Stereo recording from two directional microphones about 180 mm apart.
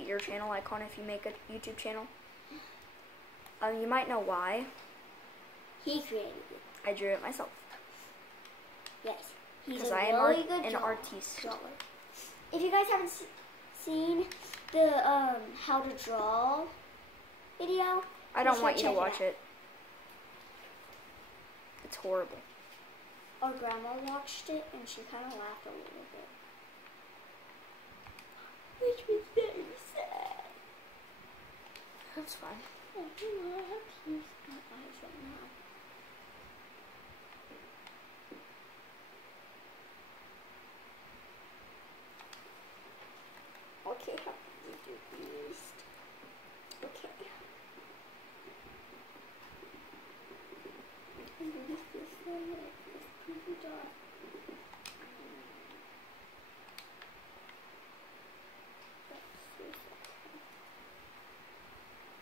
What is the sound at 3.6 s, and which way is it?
Speech, 10° left (ahead or behind).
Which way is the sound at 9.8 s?
10° left (ahead or behind).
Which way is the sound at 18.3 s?
10° left (ahead or behind).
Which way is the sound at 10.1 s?
25° left (ahead or behind).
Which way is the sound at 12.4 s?
35° left (ahead or behind).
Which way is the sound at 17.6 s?
30° left (ahead or behind).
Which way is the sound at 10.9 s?
10° left (ahead or behind).